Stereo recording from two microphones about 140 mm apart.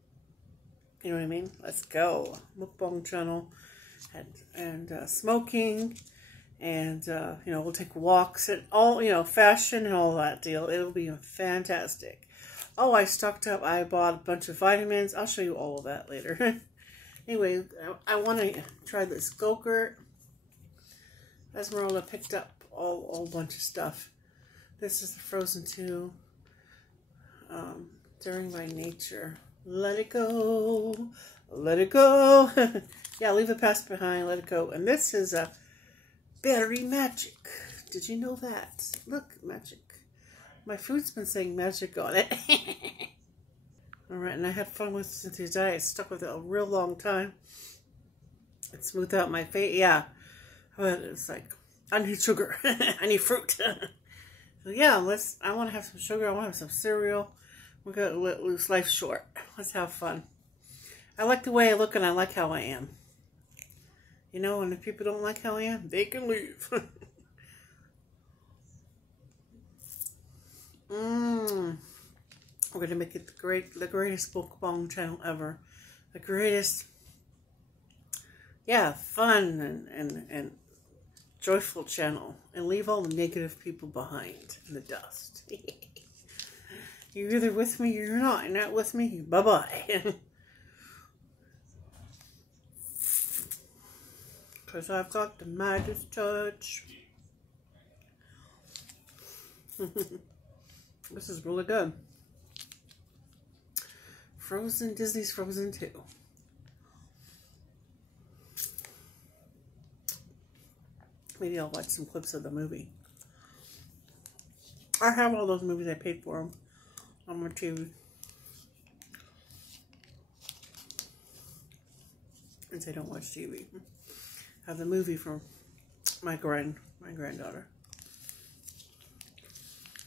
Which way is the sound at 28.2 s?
30° left (ahead or behind).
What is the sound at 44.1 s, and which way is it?
Speech, 25° left (ahead or behind).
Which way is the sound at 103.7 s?
25° left (ahead or behind).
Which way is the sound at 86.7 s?
20° left (ahead or behind).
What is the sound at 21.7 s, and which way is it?
Speech, 30° left (ahead or behind).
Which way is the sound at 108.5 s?
15° left (ahead or behind).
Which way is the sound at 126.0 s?
20° left (ahead or behind).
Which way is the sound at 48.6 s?
15° left (ahead or behind).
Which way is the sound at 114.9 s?
20° left (ahead or behind).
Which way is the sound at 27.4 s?
25° left (ahead or behind).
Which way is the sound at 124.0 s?
20° left (ahead or behind).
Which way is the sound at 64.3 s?
15° left (ahead or behind).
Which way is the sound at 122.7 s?
20° left (ahead or behind).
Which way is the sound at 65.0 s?
20° left (ahead or behind).